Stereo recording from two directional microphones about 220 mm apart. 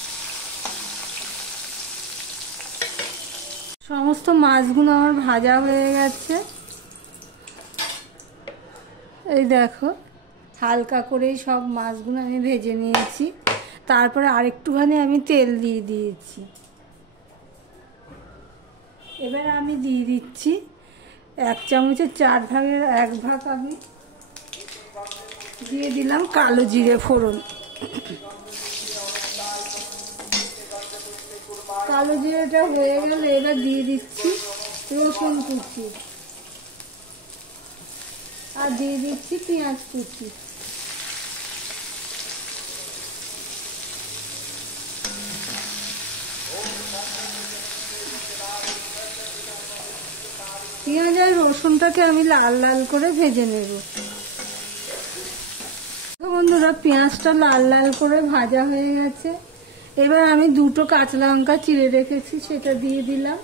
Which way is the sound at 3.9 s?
55° right (ahead or behind).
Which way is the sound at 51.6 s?
50° right (ahead or behind).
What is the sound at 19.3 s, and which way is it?
A woman's voice, 55° right (ahead or behind).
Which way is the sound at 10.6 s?
40° right (ahead or behind).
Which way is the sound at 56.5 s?
55° right (ahead or behind).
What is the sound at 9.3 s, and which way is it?
A woman's voice, 55° right (ahead or behind).